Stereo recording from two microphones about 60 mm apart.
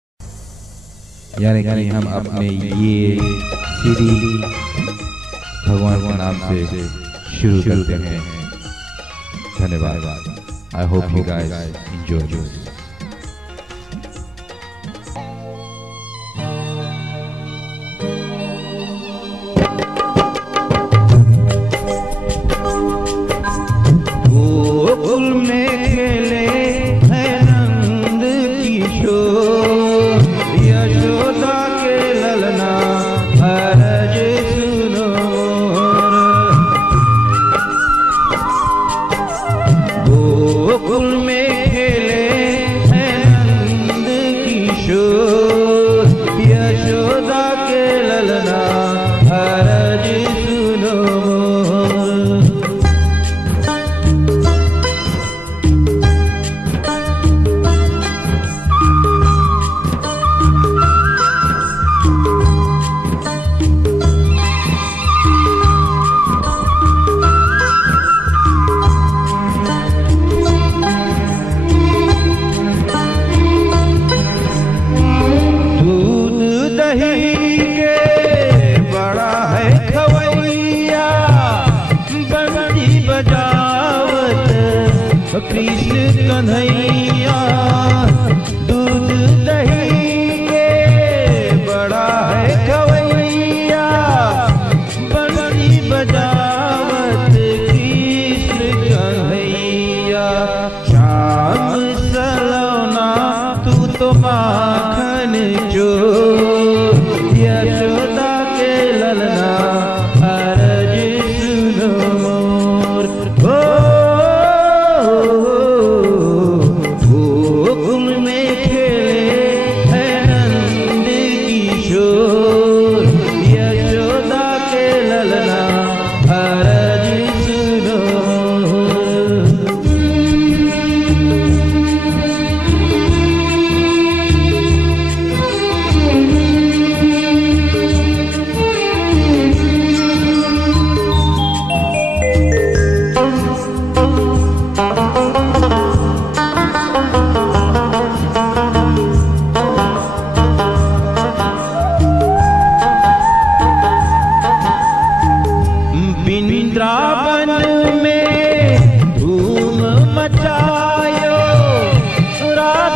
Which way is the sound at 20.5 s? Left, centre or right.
Right.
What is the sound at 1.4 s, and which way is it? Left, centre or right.
Speech, right.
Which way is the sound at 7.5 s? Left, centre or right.
Centre.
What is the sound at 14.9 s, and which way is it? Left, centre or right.
Music, centre.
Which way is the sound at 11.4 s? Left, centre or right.
Centre.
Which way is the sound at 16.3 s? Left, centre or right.
Right.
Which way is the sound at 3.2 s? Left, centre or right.
Centre.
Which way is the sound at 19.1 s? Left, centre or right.
Centre.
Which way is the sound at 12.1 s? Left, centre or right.
Right.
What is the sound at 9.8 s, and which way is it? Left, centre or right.
Speech, centre.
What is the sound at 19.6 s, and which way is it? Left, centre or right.
Music, right.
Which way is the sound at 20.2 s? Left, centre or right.
Centre.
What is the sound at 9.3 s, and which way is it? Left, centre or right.
Music, centre.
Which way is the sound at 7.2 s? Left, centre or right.
Right.